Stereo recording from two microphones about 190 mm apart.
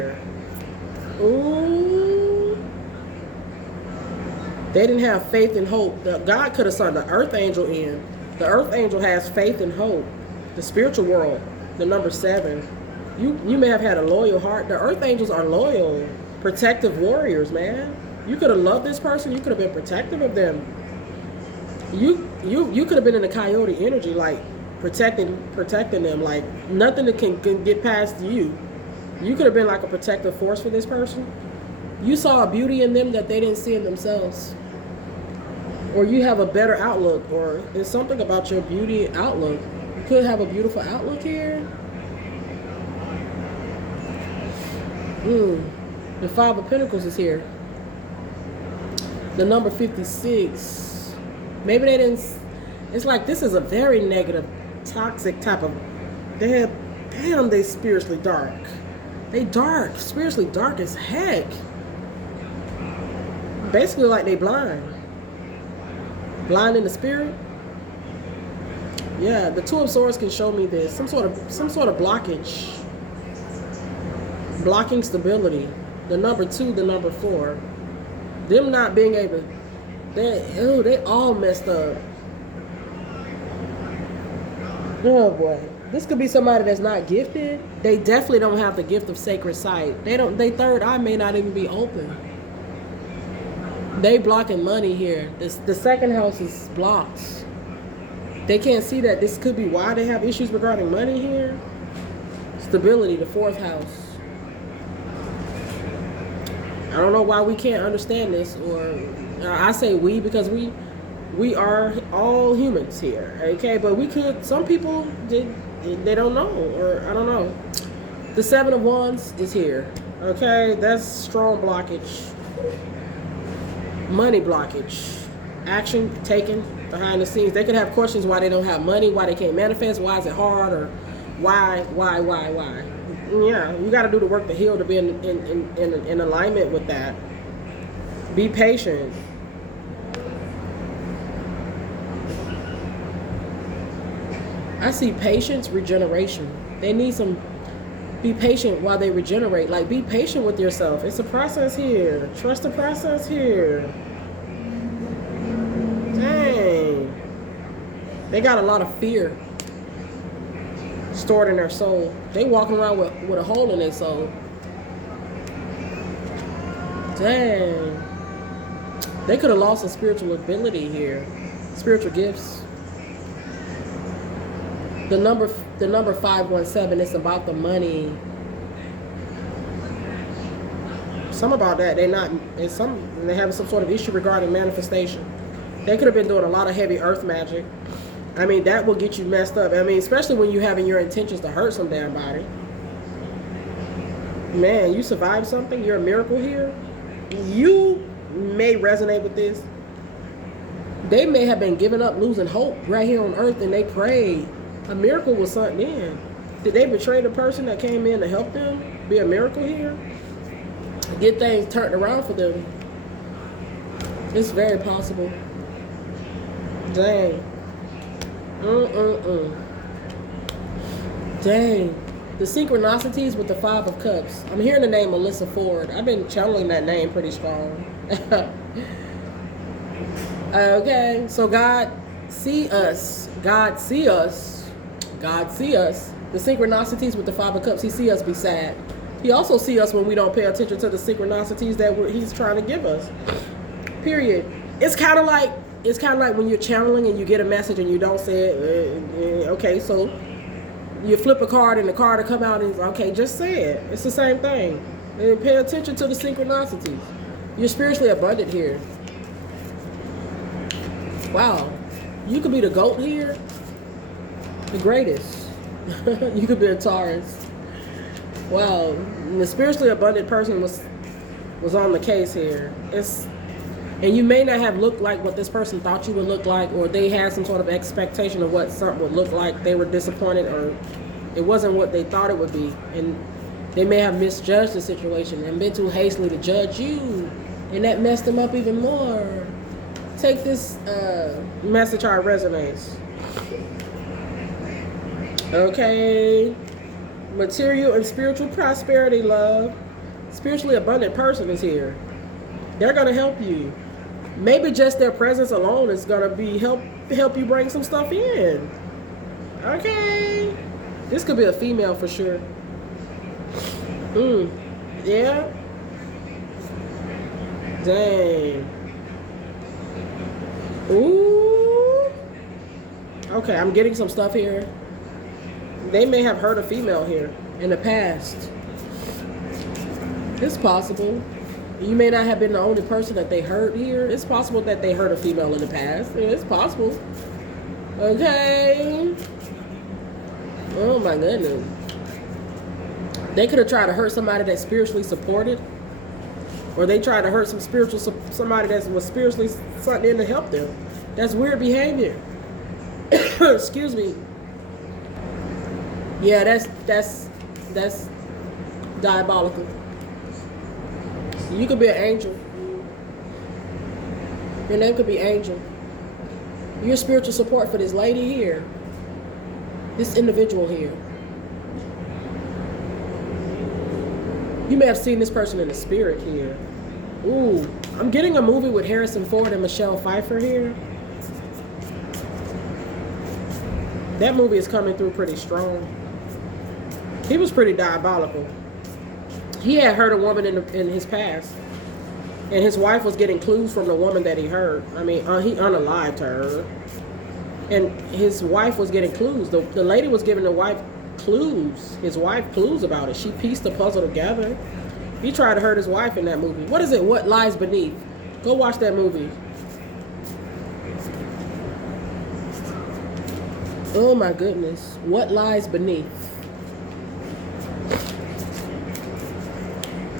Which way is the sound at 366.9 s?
60° right (ahead or behind).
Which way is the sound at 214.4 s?
60° right (ahead or behind).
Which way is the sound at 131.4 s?
65° right (ahead or behind).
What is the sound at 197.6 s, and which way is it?
Speech, 70° right (ahead or behind).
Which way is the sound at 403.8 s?
65° right (ahead or behind).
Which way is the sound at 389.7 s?
65° right (ahead or behind).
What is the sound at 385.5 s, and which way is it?
Speech, 90° right.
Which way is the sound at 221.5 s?
60° right (ahead or behind).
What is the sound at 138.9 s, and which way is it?
A man's voice, 80° right.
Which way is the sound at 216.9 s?
65° right (ahead or behind).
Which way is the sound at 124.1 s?
65° right (ahead or behind).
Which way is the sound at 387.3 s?
65° right (ahead or behind).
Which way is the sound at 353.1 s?
60° right (ahead or behind).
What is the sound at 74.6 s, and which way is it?
A woman's voice, 65° right (ahead or behind).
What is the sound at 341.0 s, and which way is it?
Speech, 60° right (ahead or behind).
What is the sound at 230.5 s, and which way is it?
A woman's voice, 60° right (ahead or behind).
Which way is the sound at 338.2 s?
55° right (ahead or behind).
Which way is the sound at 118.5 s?
55° right (ahead or behind).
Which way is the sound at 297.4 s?
65° right (ahead or behind).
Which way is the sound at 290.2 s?
50° right (ahead or behind).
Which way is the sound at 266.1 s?
60° right (ahead or behind).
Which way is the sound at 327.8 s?
60° right (ahead or behind).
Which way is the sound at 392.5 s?
65° right (ahead or behind).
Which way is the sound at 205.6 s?
65° right (ahead or behind).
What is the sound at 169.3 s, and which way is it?
A woman's voice, 60° right (ahead or behind).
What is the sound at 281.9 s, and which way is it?
Speech, 60° right (ahead or behind).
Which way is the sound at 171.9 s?
75° right (ahead or behind).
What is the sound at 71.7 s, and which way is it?
Speech, 70° right (ahead or behind).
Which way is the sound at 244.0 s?
65° right (ahead or behind).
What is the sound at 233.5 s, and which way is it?
A woman's voice, 60° right (ahead or behind).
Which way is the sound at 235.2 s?
55° right (ahead or behind).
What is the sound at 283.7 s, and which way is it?
Speech, 60° right (ahead or behind).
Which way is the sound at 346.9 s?
60° right (ahead or behind).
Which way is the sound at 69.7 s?
60° right (ahead or behind).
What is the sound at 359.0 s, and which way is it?
Speech, 60° right (ahead or behind).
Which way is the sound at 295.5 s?
65° right (ahead or behind).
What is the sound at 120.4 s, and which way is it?
A woman's voice, 65° right (ahead or behind).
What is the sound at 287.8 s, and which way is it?
A woman's voice, 55° right (ahead or behind).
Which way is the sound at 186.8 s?
65° right (ahead or behind).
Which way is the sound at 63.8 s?
60° right (ahead or behind).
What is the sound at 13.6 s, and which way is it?
Speech, 65° right (ahead or behind).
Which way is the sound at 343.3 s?
60° right (ahead or behind).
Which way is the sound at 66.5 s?
60° right (ahead or behind).